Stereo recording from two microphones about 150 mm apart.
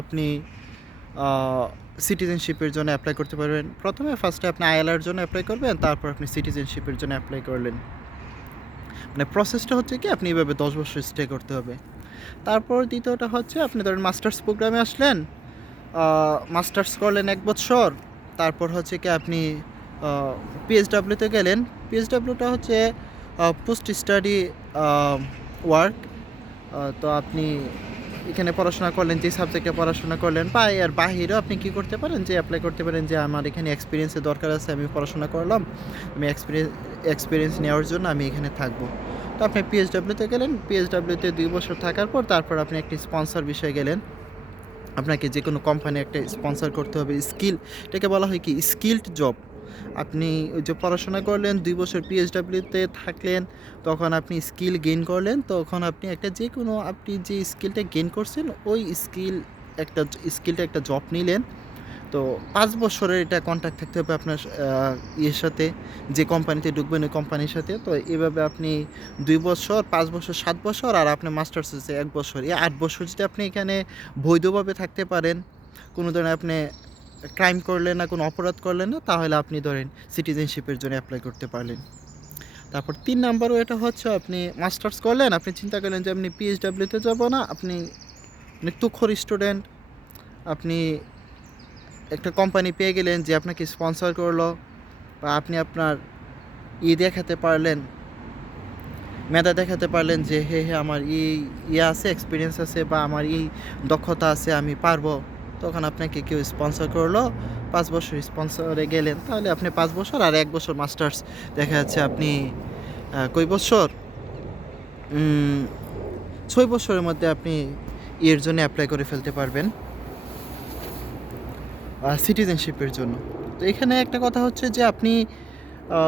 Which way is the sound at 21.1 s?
Centre (ahead or behind).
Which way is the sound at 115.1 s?
5° left (ahead or behind).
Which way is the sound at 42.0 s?
10° left (ahead or behind).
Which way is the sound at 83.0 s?
Centre (ahead or behind).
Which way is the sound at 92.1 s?
Centre (ahead or behind).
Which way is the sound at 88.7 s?
Centre (ahead or behind).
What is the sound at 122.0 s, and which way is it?
Speech, 5° left (ahead or behind).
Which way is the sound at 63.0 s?
Centre (ahead or behind).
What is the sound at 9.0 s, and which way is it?
Speech, 5° left (ahead or behind).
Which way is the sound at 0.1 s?
5° left (ahead or behind).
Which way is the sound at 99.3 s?
Centre (ahead or behind).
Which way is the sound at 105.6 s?
Centre (ahead or behind).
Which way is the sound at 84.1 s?
5° right (ahead or behind).